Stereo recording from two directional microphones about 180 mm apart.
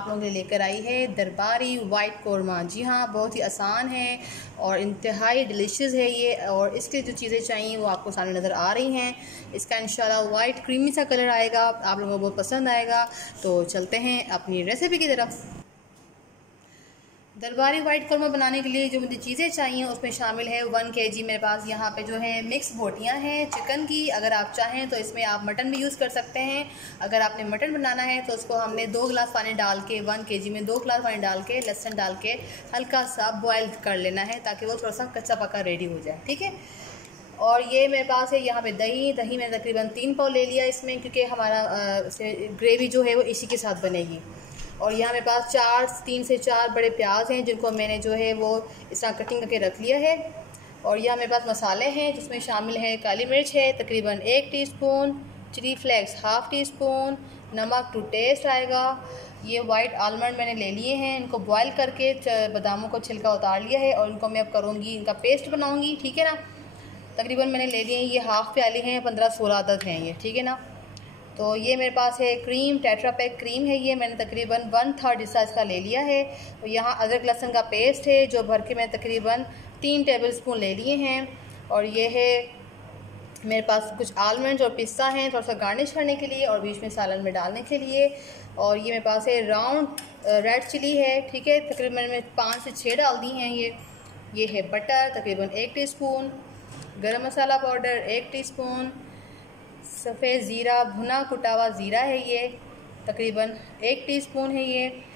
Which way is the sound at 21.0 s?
50° left (ahead or behind).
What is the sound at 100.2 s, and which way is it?
A woman's voice, 65° left (ahead or behind).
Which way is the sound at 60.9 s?
Centre (ahead or behind).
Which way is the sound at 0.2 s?
55° left (ahead or behind).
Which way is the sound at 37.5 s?
45° left (ahead or behind).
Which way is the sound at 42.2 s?
55° left (ahead or behind).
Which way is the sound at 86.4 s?
55° left (ahead or behind).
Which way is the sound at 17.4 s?
50° left (ahead or behind).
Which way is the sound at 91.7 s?
50° left (ahead or behind).